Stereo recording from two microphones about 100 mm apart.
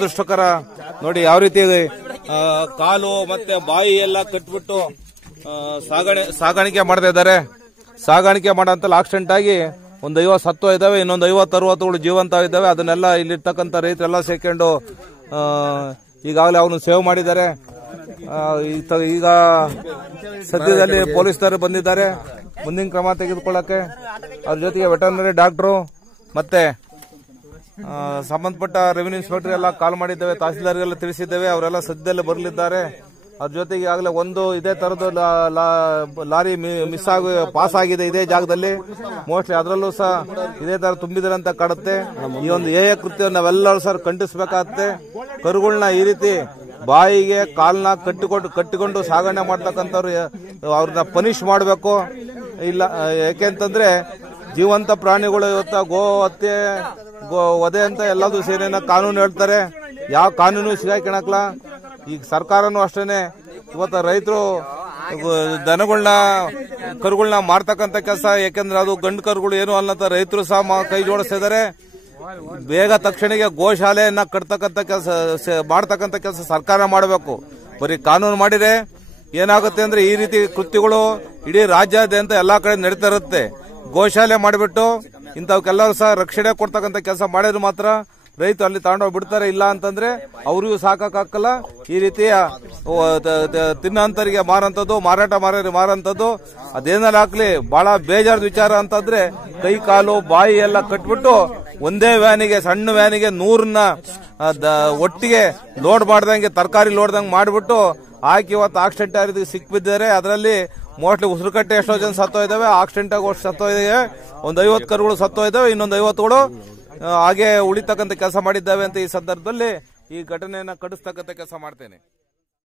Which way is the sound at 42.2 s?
20° left (ahead or behind).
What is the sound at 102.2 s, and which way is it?
A man's voice, centre (ahead or behind).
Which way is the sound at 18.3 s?
30° left (ahead or behind).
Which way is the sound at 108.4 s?
30° left (ahead or behind).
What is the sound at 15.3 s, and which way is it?
Speech, 35° left (ahead or behind).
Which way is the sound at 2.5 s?
80° left.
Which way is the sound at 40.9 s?
40° left (ahead or behind).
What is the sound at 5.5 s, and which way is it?
Speech, 85° left.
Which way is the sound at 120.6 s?
20° left (ahead or behind).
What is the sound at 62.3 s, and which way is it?
Speech, 35° left (ahead or behind).